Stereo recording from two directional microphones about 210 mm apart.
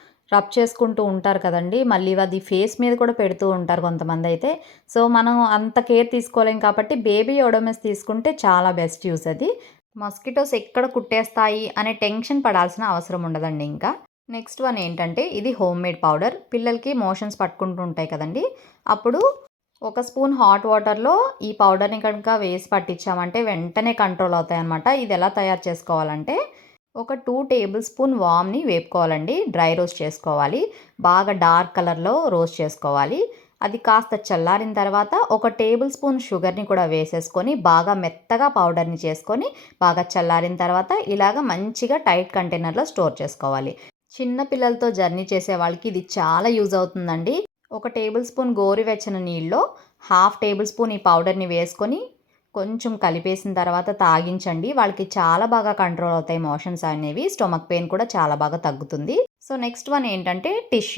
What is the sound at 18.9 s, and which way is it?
A woman's voice, 15° left (ahead or behind).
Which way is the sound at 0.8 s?
25° left (ahead or behind).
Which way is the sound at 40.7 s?
15° left (ahead or behind).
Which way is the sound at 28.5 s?
5° left (ahead or behind).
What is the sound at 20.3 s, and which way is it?
Speech, 20° left (ahead or behind).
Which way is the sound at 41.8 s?
15° left (ahead or behind).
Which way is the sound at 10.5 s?
10° left (ahead or behind).